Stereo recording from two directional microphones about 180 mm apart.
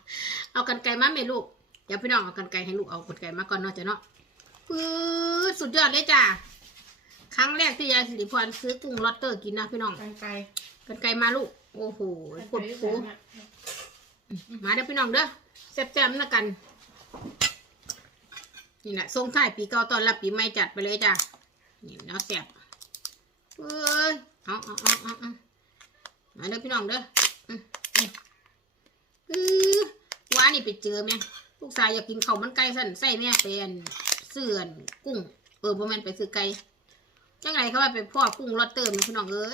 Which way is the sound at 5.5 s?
25° left (ahead or behind).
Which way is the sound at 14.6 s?
20° left (ahead or behind).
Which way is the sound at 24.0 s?
25° left (ahead or behind).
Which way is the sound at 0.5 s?
25° left (ahead or behind).